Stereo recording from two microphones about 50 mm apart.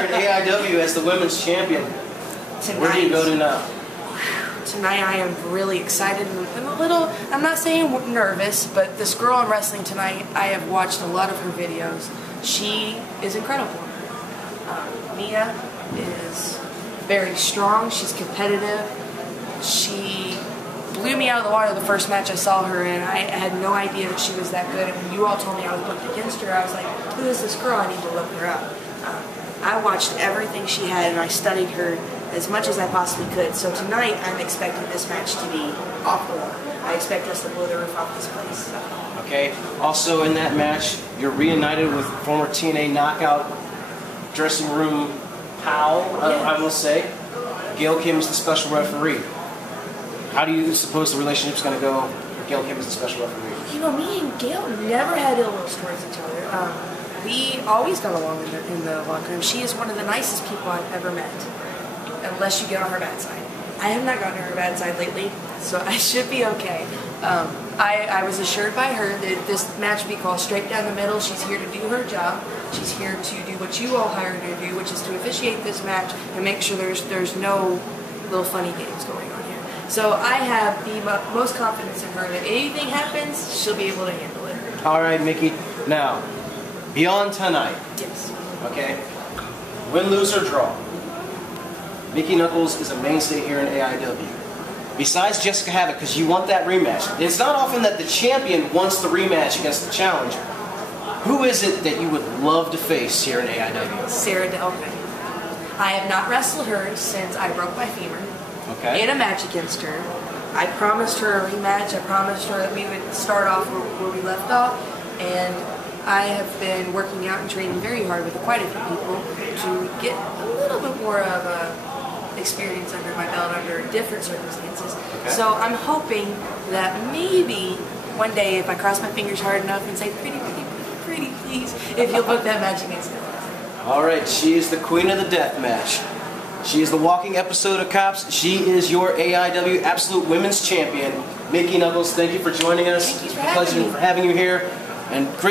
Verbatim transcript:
A I W as the women's champion. Tonight, where do you go to now? Tonight I am really excited and a little, I'm not saying nervous, but this girl in wrestling tonight, I have watched a lot of her videos. She is incredible. Um, Mia is very strong, she's competitive. She blew me out of the water the first match I saw her in. I had no idea that she was that good. And when you all told me I was booked against her, I was like, who is this girl? I need to look her up. Um, I watched everything she had and I studied her as much as I possibly could. So tonight, I'm expecting this match to be awful. I expect us to blow the roof off this place. So. Okay. Also in that match, you're reunited with former T N A Knockout dressing room pal, yeah. I, I will say. Gail Kim is the special referee. How do you suppose the relationship's going to go with Gail Kim as the special referee? You know, me and Gail never had ill will towards each other. Um, we always got along in the, in the locker room. She is one of the nicest people I've ever met. Unless you get on her bad side. I have not gotten on her bad side lately, so I should be okay. Um, I, I was assured by her that this match would be called straight down the middle. She's here to do her job. She's here to do what you all hired her to do, which is to officiate this match and make sure there's there's no little funny games going on here. So I have the most confidence in her that anything happens, she'll be able to handle it. All right, Mickey. Now, beyond tonight. Yes. Okay. Win, lose, or draw. Mickey Knuckles is a mainstay here in A I W. Besides Jessica Havoc, because you want that rematch. It's not often that the champion wants the rematch against the challenger. Who is it that you would love to face here in A I W? Sarah Del Rey. I have not wrestled her since I broke my femur. Okay. In a match against her. I promised her a rematch. I promised her that we would start off where, where we left off. And I have been working out and training very hard with quite a few people to get a little bit more of a experience under my belt under different circumstances. Okay. So I'm hoping that maybe one day if I cross my fingers hard enough and say pretty, pretty, pretty, pretty please, if you'll book that match against her. Alright, she is the queen of the death match. She is the walking episode of Cops. She is your A I W Absolute Women's Champion. Mickey Knuckles, thank you for joining us. Thank you for having me. Pleasure for having you here. And great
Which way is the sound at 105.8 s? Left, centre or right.
Centre.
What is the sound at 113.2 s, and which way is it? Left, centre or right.
A woman's voice, centre.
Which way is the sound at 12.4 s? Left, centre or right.
Centre.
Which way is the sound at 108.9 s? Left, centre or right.
Centre.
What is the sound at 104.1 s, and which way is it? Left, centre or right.
A woman's voice, centre.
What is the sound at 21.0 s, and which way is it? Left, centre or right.
Speech, centre.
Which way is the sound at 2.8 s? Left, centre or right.
Centre.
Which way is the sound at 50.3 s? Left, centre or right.
Left.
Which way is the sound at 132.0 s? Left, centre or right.
Centre.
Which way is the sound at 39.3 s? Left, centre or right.
Centre.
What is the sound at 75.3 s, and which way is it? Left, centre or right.
A woman's voice, centre.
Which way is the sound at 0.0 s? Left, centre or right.
Centre.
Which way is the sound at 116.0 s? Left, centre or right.
Centre.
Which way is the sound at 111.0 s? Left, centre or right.
Centre.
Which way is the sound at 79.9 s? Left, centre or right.
Centre.